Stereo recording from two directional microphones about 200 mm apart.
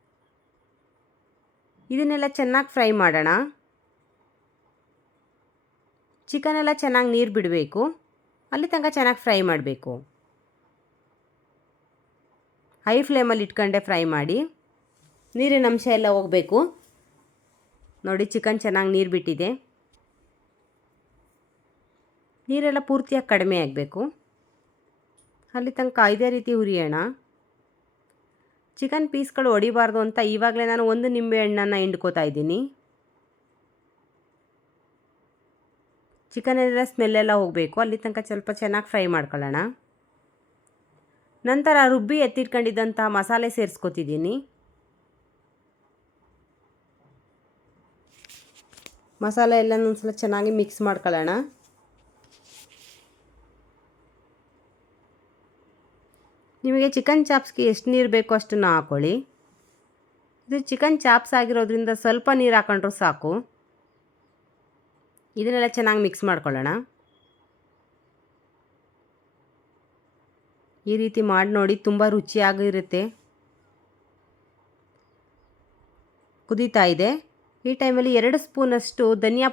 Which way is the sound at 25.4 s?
10° left (ahead or behind).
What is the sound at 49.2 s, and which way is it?
A woman's voice, 15° left (ahead or behind).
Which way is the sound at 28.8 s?
10° left (ahead or behind).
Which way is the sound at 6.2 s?
10° left (ahead or behind).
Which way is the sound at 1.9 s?
10° left (ahead or behind).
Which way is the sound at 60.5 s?
10° left (ahead or behind).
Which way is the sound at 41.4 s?
10° left (ahead or behind).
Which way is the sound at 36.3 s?
10° left (ahead or behind).